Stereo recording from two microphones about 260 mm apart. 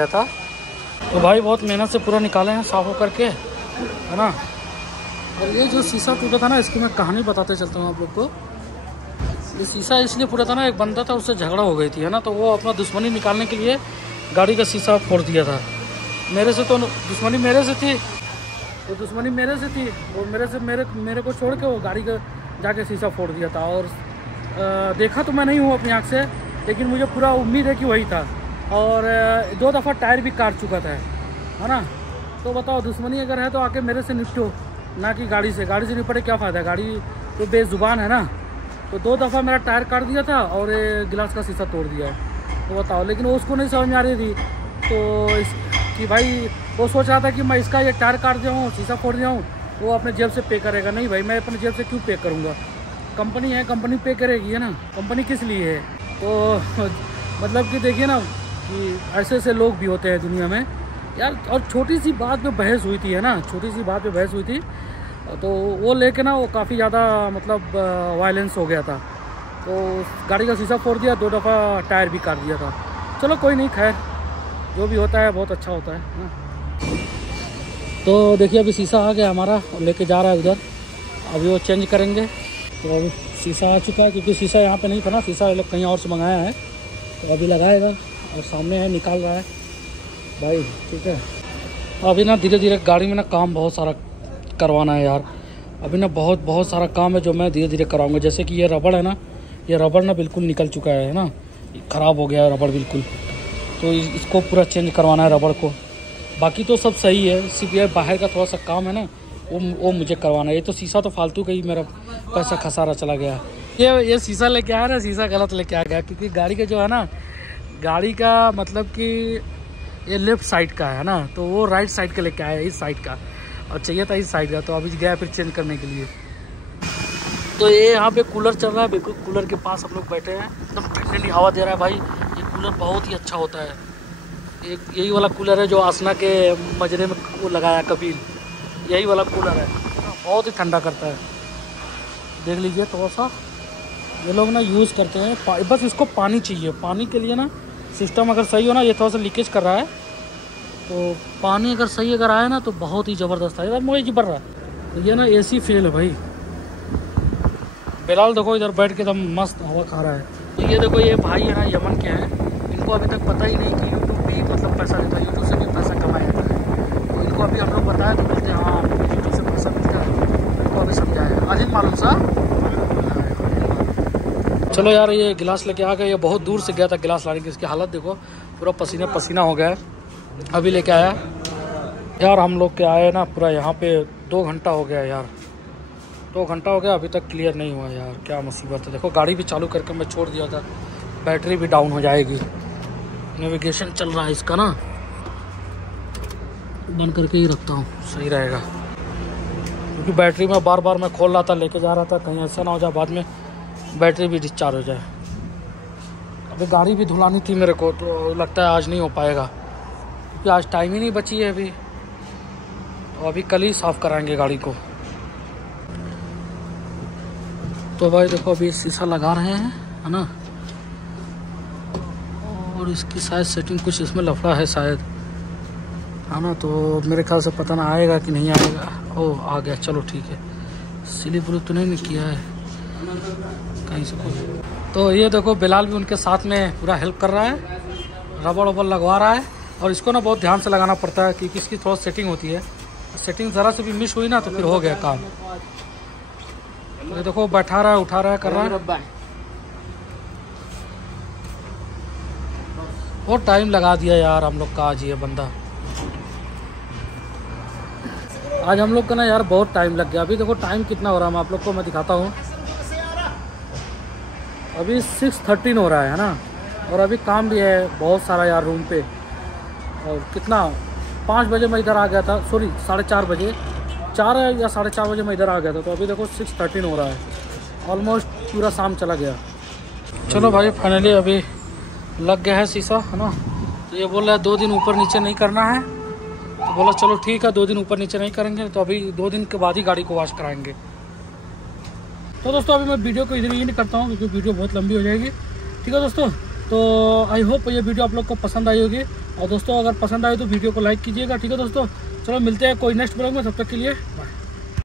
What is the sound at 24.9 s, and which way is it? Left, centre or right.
Speech, centre.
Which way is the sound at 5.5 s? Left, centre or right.
Centre.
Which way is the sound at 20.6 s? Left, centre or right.
Centre.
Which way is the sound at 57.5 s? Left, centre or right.
Centre.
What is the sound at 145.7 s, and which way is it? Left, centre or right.
Speech, centre.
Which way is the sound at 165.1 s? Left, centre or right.
Centre.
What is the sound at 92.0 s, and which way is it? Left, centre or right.
A man's voice, centre.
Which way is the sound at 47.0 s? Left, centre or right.
Centre.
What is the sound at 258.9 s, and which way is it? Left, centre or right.
Speech, centre.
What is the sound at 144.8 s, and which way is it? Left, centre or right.
Speech, left.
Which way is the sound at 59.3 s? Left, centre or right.
Centre.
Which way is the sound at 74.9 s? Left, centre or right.
Centre.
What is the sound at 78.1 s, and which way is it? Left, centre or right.
A man's voice, centre.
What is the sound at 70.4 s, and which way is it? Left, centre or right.
Speech, centre.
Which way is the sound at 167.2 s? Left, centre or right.
Centre.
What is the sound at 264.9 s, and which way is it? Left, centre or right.
Speech, centre.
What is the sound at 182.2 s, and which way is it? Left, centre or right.
Speech, centre.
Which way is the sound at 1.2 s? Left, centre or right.
Centre.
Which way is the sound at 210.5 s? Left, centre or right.
Centre.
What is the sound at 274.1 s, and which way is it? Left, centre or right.
Speech, centre.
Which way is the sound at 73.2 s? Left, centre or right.
Centre.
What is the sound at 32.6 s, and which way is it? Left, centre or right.
Speech, centre.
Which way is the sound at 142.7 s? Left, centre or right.
Centre.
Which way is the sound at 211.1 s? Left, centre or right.
Centre.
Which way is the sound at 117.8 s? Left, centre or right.
Centre.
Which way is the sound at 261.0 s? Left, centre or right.
Centre.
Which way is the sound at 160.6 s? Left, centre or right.
Centre.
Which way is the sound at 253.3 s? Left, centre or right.
Centre.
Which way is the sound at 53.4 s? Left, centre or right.
Centre.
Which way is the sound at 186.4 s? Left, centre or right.
Centre.